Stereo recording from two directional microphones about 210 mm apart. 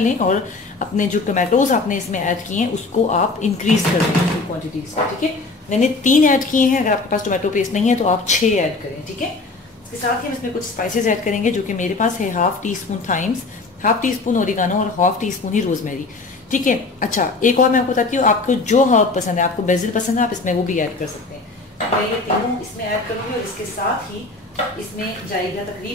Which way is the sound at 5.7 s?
35° left (ahead or behind).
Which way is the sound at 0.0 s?
35° left (ahead or behind).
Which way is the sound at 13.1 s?
35° left (ahead or behind).